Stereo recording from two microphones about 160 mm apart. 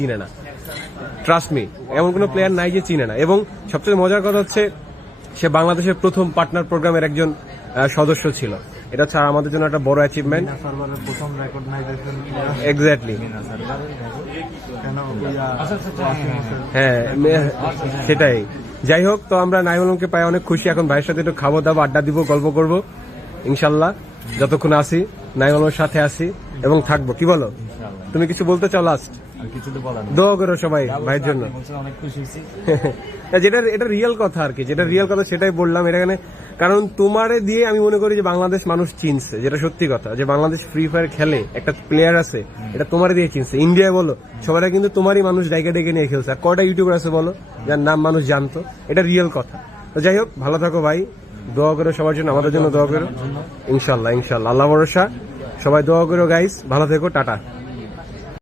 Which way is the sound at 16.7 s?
10° left (ahead or behind).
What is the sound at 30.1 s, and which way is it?
A man's voice, 15° left (ahead or behind).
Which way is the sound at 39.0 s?
15° left (ahead or behind).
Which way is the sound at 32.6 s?
20° left (ahead or behind).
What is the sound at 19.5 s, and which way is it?
A man's voice, 15° left (ahead or behind).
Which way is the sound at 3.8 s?
15° left (ahead or behind).